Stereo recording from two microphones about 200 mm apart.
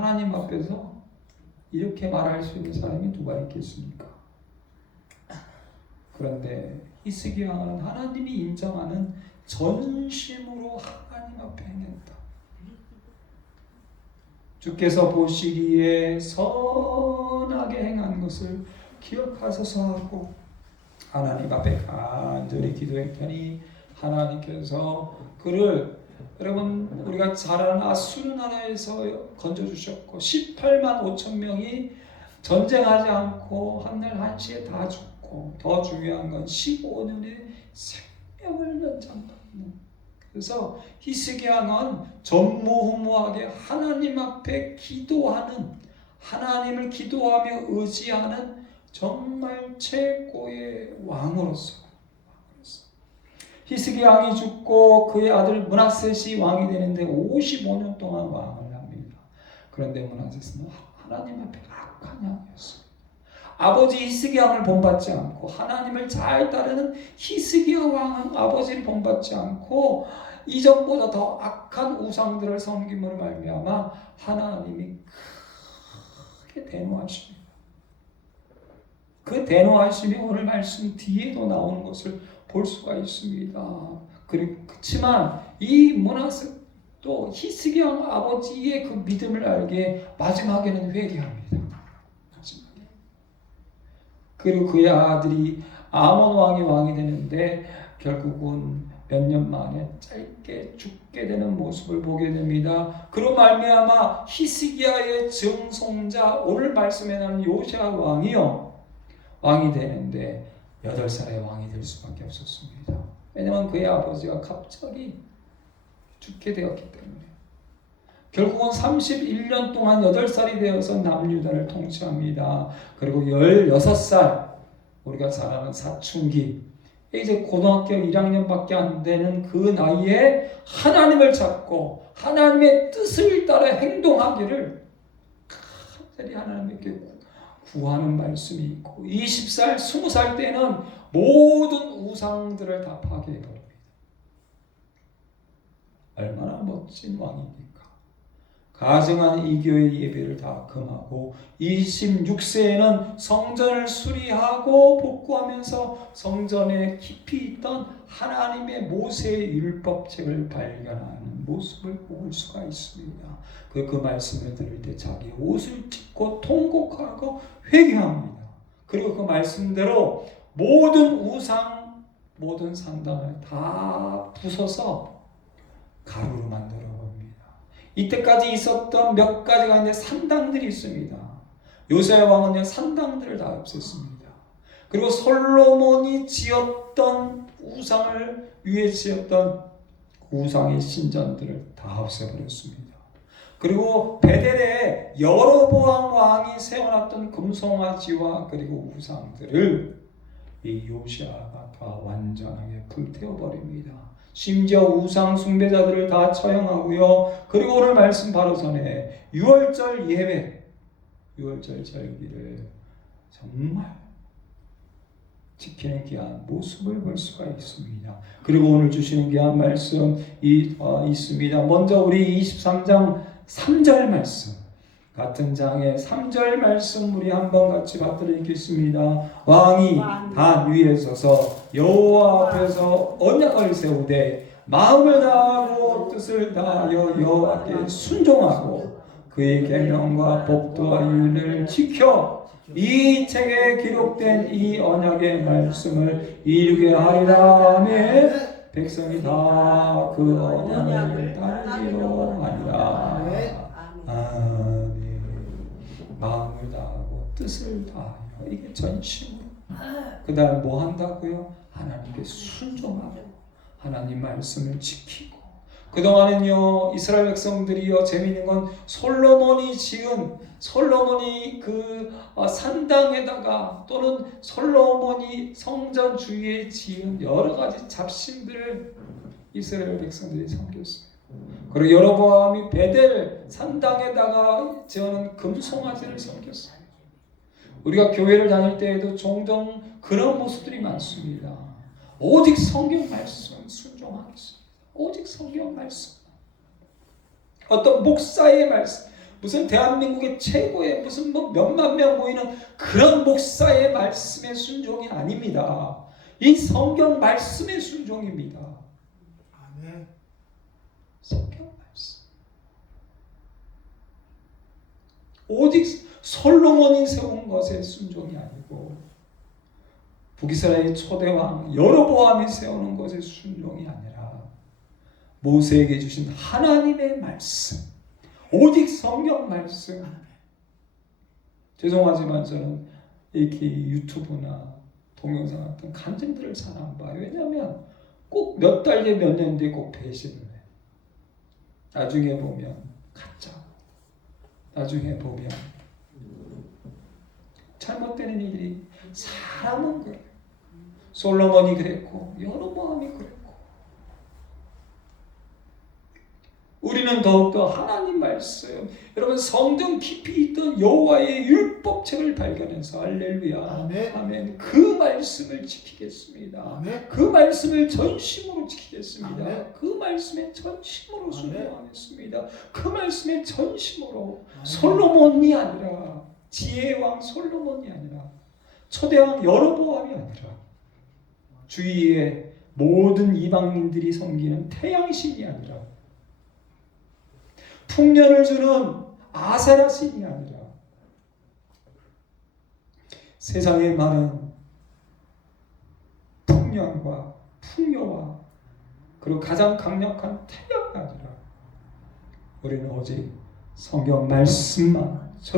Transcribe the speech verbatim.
하나님 앞에서 이렇게 말할 수 있는 사람이 누가 있겠습니까? 그런데 히스기야는 하나님이 인정하는 전심으로 하나님 앞에 행했다. 주께서 보시기에 선하게 행한 것을 기억하소서 하고 하나님 앞에 간절히 기도했더니 하나님께서 그를 여러분 우리가 잘 아는 아수르 나라에서 건져주셨고 십팔만 오천 명이 전쟁하지 않고 한날 한시에 다 죽고 더 중요한 건 십오 년의 생명을 연장받는. 그래서 히스기야는 전무후무하게 하나님 앞에 기도하는, 하나님을 기도하며 의지하는 정말 최고의 왕으로서 히스기야 왕이 죽고 그의 아들 므낫셋이 왕이 되는데 오십오 년 동안 왕을 합니다. 그런데 므낫셋은 하나님 앞에 악한 왕이었어요. 아버지 히스기야 왕을 본받지 않고 하나님을 잘 따르는 히스기야 왕은 아버지를 본받지 않고 이전보다 더 악한 우상들을 섬김으로 말미암아 하나님이 크게 대노하십니다. 그 대노하심이 오늘 말씀 뒤에도 나오는 것을 볼 수가 있습니다. 그렇지만 이 므낫셋도 히스기야 왕 아버지의 그 믿음을 알게 마지막에는 회개합니다. 마지막에. 그리고 그의 아들이 아몬 왕이 왕이 되는데 결국은 몇 년 만에 짧게 죽게 되는 모습을 보게 됩니다. 그로 말미암아 히스기야의 증손자 오늘 말씀에 나오는 요시야 왕이요 왕이 되는데 여덟 살의 왕이 될 수밖에 없었습니다. 왜냐하면 그의 아버지가 갑자기 죽게 되었기 때문에. 결국은 삼십일 년 동안 여덟 살이 되어서 남유다를 통치합니다. 그리고 열여섯 살 우리가 잘 아는 사춘기 이제 고등학교 일 학년밖에 안 되는 그 나이에 하나님을 찾고 하나님의 뜻을 따라 행동하기를 간절히 하나님께 구하는 말씀이 있고 이십 살, 스무 살 때는 모든 우상들을 다 파괴해버립니다. 얼마나 멋진 왕입니까? 가증한 이교의 예배를 다 금하고 이십육 세에는 성전을 수리하고 복구하면서 성전에 깊이 있던 하나님의 모세의 율법책을 발견하는 모습을 볼 수가 있습니다. 그, 그 말씀을 들을 때 자기 옷을 찢고 통곡하고 회개합니다. 그리고 그 말씀대로 모든 우상, 모든 산당을 다 부숴서 가루로 만들어 봅니다. 이때까지 있었던 몇 가지가 있는데 산당들이 있습니다. 요시야 왕은요 산당들을 다 없앴습니다. 그리고 솔로몬이 지었던 우상을 위해 지었던 우상의 신전들을 다 없애버렸습니다. 그리고 베델에 여로보암 왕이 세워놨던 금송아지와 그리고 우상들을 이 요시야가 다 완전하게 불태워버립니다. 심지어 우상 숭배자들을 다 처형하고요. 그리고 오늘 말씀 바로 전에 유월절 예배 유월절 절기를 정말 지키는 귀한 모습을 볼 수가 있습니다. 그리고 오늘 주시는 귀한 말씀 이, 어, 있습니다. 먼저 우리 이십삼 장 삼 절 말씀, 같은 장의 삼 절 말씀 우리 한번 같이 받들어 읽겠습니다. 왕이 단 위에 서서 여호와 앞에서 언약을 세우되 마음을 다하고 뜻을 다하여 여호와께 순종하고 그의 계명과 법도와 윤례를 지켜 이 책에 기록된 이 언약의 말씀을 이루게 하리라 하매 백성이 다 그 언약을 따르기로 하리라. 아멘. 마음을 다하고 뜻을 다하여, 이게 전심으로. 그 다음 뭐 한다고요? 하나님께 순종하고 하나님 말씀을 지키고. 그동안은요 이스라엘 백성들이요 재미있는 건 솔로몬이 지은 솔로몬이 그 산당에다가 또는 솔로몬이 성전 주위에 지은 여러 가지 잡신들을 이스라엘 백성들이 섬겼어요. 그리고 여로보암이 베델 산당에다가 지어놓은 금송아지를 섬겼어요. 우리가 교회를 다닐 때에도 종종 그런 모습들이 많습니다. 오직 성경 말씀 순종하겠습니다. 오직 성경 말씀. 어떤 목사의 말씀, 무슨 대한민국의 최고의 무슨 뭐 몇만 명 모이는 그런 목사의 말씀의 순종이 아닙니다. 이 성경 말씀의 순종입니다. 아멘. 성경 말씀. 오직 솔로몬이 세운 것의 순종이 아니고 북이스라엘 초대왕 여로보암이 세우는 것의 순종이 아니라 모세에게 주신 하나님의 말씀, 오직 성경 말씀. 죄송하지만 저는 이렇게 유튜브나 동영상 같은 간증들을 잘 안 봐요. 왜냐하면 꼭 몇 달 뒤에 몇 년 뒤에 꼭 배신을 해요. 나중에 보면 가짜. 나중에 보면 잘못되는 일이. 사람은 그래요. 솔로몬이 그랬고 여로보암이 그랬고. 우리는 더욱더 하나님 말씀, 여러분 성경 깊이 있던 여호와의 율법책을 발견해서 할렐루야, 아멘. 아멘. 그 말씀을 지키겠습니다. 아멘. 그 말씀을 전심으로 지키겠습니다. 아멘. 그 말씀에 전심으로 순종하겠습니다. 그 말씀에 전심으로. 아멘. 솔로몬이 아니라, 지혜왕 솔로몬이 아니라, 초대왕 여로보암이 아니라, 주위에 모든 이방인들이 섬기는 태양신이 아니라, 풍년을 주는 아세라 신이 아니라, 세상에 많은 풍년과 풍요와 그리고 가장 강력한 태양이 아니라 우리는 오직 성경 말씀만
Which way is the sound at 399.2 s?
50° left (ahead or behind).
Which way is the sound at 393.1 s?
50° left (ahead or behind).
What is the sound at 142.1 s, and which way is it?
Speech, 50° left (ahead or behind).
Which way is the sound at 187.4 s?
50° left (ahead or behind).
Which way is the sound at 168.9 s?
50° left (ahead or behind).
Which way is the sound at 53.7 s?
50° left (ahead or behind).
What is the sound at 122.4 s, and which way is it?
Speech, 50° left (ahead or behind).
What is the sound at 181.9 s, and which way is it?
A man's voice, 50° left (ahead or behind).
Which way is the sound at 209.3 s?
50° left (ahead or behind).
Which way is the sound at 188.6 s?
50° left (ahead or behind).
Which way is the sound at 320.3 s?
50° left (ahead or behind).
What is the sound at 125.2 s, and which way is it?
Speech, 50° left (ahead or behind).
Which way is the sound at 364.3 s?
50° left (ahead or behind).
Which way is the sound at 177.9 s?
50° left (ahead or behind).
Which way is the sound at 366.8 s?
50° left (ahead or behind).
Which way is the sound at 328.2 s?
50° left (ahead or behind).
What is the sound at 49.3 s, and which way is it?
A woman's voice, 50° left (ahead or behind).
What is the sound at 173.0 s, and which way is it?
Music, 50° left (ahead or behind).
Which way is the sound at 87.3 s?
50° left (ahead or behind).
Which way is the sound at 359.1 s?
50° left (ahead or behind).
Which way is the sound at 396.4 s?
50° left (ahead or behind).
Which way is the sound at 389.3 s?
50° left (ahead or behind).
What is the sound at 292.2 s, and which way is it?
Speech, 50° left (ahead or behind).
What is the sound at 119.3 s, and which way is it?
Speech, 50° left (ahead or behind).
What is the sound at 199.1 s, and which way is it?
Speech, 50° left (ahead or behind).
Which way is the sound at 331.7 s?
50° left (ahead or behind).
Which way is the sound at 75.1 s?
50° left (ahead or behind).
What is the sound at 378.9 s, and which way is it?
Speech, 50° left (ahead or behind).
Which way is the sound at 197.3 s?
50° left (ahead or behind).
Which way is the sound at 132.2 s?
50° left (ahead or behind).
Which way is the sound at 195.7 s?
50° left (ahead or behind).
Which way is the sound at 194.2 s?
50° left (ahead or behind).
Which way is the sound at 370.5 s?
50° left (ahead or behind).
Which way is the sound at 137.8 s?
50° left (ahead or behind).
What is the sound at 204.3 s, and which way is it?
Speech, 50° left (ahead or behind).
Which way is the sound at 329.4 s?
50° left (ahead or behind).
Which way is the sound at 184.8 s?
50° left (ahead or behind).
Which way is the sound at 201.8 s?
50° left (ahead or behind).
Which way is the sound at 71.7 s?
50° left (ahead or behind).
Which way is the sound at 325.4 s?
50° left (ahead or behind).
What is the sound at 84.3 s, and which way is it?
A man's voice, 50° left (ahead or behind).